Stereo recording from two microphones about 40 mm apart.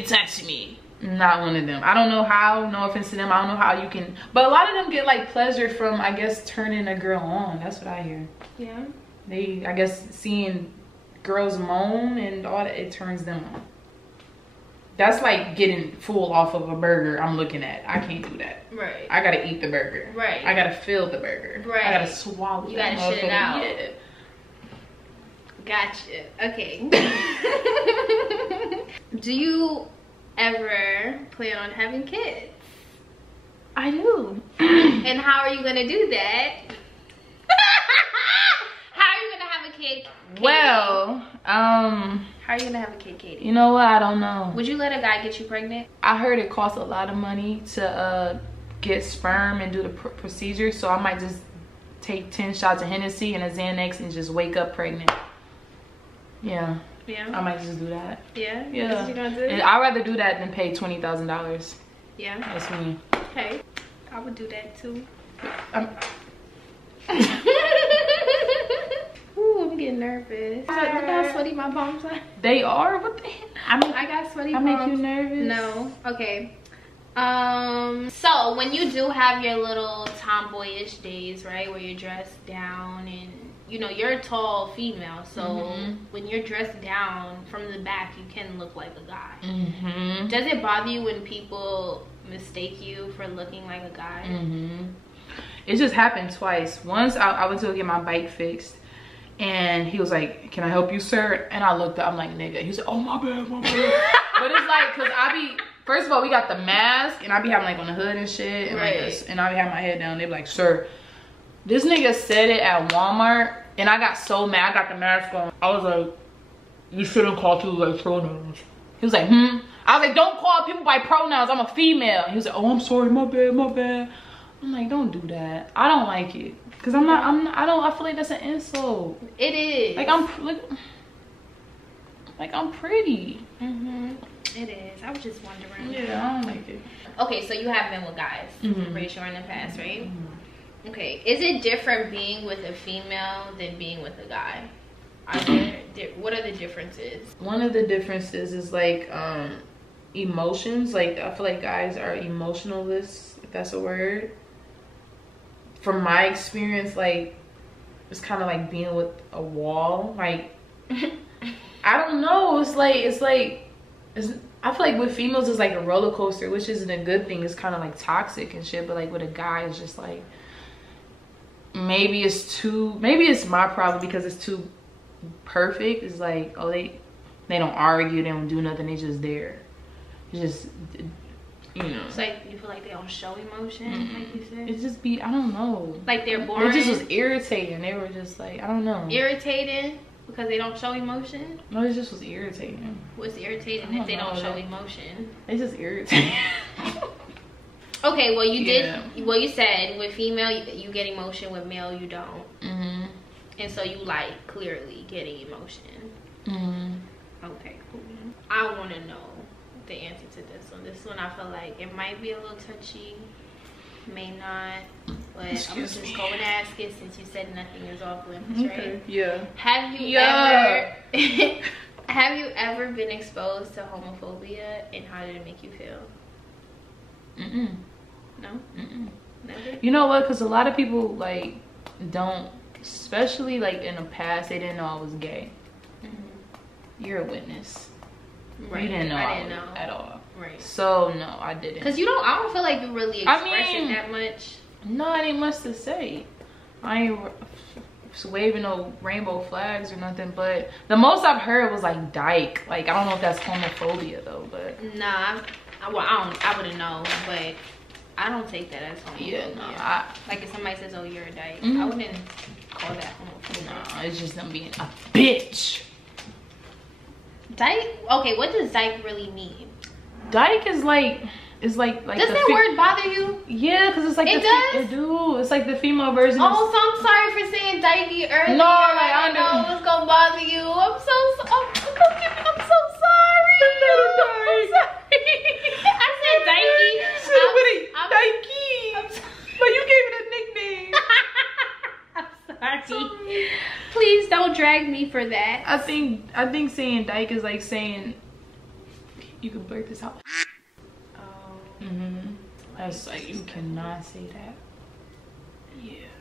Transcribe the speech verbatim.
touch me. Not one of them. I don't know how, no offense to them, I don't know how you can, but a lot of them get like pleasure from, I guess, turning a girl on. That's what I hear. Yeah. They, I guess, seeing girls moan and all that, it turns them on. That's like getting full off of a burger I'm looking at. I can't do that. Right. I gotta eat the burger. Right. I gotta feel the burger. Right. I gotta swallow it. You gotta shit it out. Yeah. Gotcha. Okay. Do you ever plan on having kids? I do. And how are you gonna do that? How are you gonna have a kid, Katie? Well, um how are you gonna have a kid, Katie? You know what? I don't know. Would you let a guy get you pregnant? I heard it costs a lot of money to uh get sperm and do the pr procedure, so I might just take ten shots of Hennessy and a Xanax and just wake up pregnant. Yeah. Yeah. I might just do that. Yeah? Yeah. That's what you're gonna do? And I'd rather do that than pay twenty thousand dollars. Yeah. That's me. Okay. I would do that too. I'm... Ooh, I'm getting nervous. Like, look how sweaty my palms are. They are? What the heck? I mean, I got sweaty palms. I make you nervous? No. Okay. Um, so when you do have your little tomboyish days, right, where you're dressed down and, you know, you're a tall female, so mm-hmm. when you're dressed down from the back, you can look like a guy. Mm-hmm. Does it bother you when people mistake you for looking like a guy? Mm-hmm. It just happened twice. Once I, I went to go get my bike fixed, and he was like, "Can I help you, sir?" And I looked up, I'm like, "Nigga." He was like, "Oh, my bad, my bad." But it's like, cause I be, first of all, we got the mask, and I be having like on the hood and shit, and right. like, and I be having my head down. They be like, "Sir." This nigga said it at Walmart, and I got so mad. I got the mask on. I was like, "You shouldn't call people like pronouns." He was like, "Hmm." I was like, "Don't call people by pronouns. I'm a female." He was like, "Oh, I'm sorry, my bad, my bad." I'm like, "Don't do that. I don't like it, cause I'm not. I'm. Not, I don't. I feel like that's an insult. It is. Like I'm. Like, like I'm pretty. Mm-hmm. It is. I was just wondering. Yeah, I don't like it. Okay, so you have been with guys, mm-hmm. I'm pretty sure, in the past, right? Mm-hmm. Okay. Is it different being with a female than being with a guy? Are there, what are the differences? One of the differences is like um, emotions. Like I feel like guys are emotionalists, if that's a word. From my experience, like it's kind of like being with a wall. Like I don't know. It's like it's like it's, I feel like with females it's like a roller coaster, which isn't a good thing. It's kind of like toxic and shit. But like with a guy, it's just like maybe it's too, maybe it's my problem because it's too perfect. It's like, oh, they they don't argue, they don't do nothing, they just there. It's just, you know. It's like you feel like they don't show emotion, mm-hmm. like you said. It just be, I don't know. Like they're boring. It just was irritating. They were just like, I don't know. Irritating because they don't show emotion? No, it just was irritating. What's irritating if they don't show emotion? It's just irritating. Okay, well you did, yeah. well you said with female you, you get emotion, with male you don't. Mm-hmm. And so you like clearly getting emotion. Mm-hmm. Okay, cool. I want to know the answer to this one. This one I feel like it might be a little touchy, may not, but Excuse I'm just me. go and ask it since you said nothing is off limits, okay. right? Yeah. Have you yeah. ever have you ever been exposed to homophobia, and how did it make you feel? Mm-mm. No? Mm-mm. Never? You know what? Because a lot of people like don't, especially like in the past, they didn't know I was gay. Mm-hmm. You're a witness. Right. You didn't know I didn't I know at all. Right. So no, I didn't. Cause you don't. I don't feel like you really express I mean, it that much. No, I ain't much to say. I ain't waving no rainbow flags or nothing. But the most I've heard was like dyke. Like I don't know if that's homophobia though. But nah, I, well I don't. I wouldn't know. But I don't take that as homophobia. Yeah, no. I, like if somebody says, "Oh, you're a dyke," mm-hmm. I wouldn't call that homophobia. No, it's just them being a bitch. Dyke? Okay, what does dyke really mean? Dyke is like, is like, like. Does that word bother you? Yeah, because it's like. It the does. It do. It's like the female version. Oh, of, so I'm sorry for saying dykey earlier. No, like I know it's gonna bother you. I'm so, I'm, I'm, I'm so sorry. I'm sorry. I said dykey. I'm, I'm, dykey. I'm sorry. But you gave it a nickname. Sorry. Please don't drag me for that. I think I think saying dyke is like saying, you can blurt this out. Oh. Mm-hmm. That's like, you cannot say that. Yeah.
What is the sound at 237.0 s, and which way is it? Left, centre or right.
A woman's voice, centre.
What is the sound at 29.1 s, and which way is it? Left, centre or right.
A woman's voice, centre.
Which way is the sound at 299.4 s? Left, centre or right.
Centre.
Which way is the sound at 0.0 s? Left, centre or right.
Centre.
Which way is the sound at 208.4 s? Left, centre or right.
Centre.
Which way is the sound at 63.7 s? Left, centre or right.
Centre.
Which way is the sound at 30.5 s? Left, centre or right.
Centre.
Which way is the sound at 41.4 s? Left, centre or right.
Centre.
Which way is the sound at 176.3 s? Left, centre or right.
Centre.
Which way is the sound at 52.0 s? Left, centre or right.
Centre.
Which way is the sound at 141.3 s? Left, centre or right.
Centre.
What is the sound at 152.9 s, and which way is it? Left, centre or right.
A woman's voice, centre.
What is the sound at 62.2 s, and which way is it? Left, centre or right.
Speech, centre.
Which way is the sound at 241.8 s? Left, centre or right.
Centre.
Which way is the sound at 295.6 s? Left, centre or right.
Centre.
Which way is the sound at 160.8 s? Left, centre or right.
Centre.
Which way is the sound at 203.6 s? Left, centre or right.
Centre.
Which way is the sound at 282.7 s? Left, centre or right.
Centre.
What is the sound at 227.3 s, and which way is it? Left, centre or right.
A woman's voice, centre.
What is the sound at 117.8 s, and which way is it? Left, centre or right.
A woman's voice, centre.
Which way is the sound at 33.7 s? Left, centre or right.
Centre.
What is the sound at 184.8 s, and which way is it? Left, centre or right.
A woman's voice, centre.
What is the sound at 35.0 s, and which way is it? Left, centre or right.
Laughter, centre.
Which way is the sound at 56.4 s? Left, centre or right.
Centre.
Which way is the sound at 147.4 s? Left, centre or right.
Centre.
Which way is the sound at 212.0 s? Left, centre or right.
Centre.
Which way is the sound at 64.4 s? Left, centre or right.
Centre.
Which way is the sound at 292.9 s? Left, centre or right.
Centre.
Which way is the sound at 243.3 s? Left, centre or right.
Centre.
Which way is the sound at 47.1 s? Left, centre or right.
Centre.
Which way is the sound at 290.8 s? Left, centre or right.
Centre.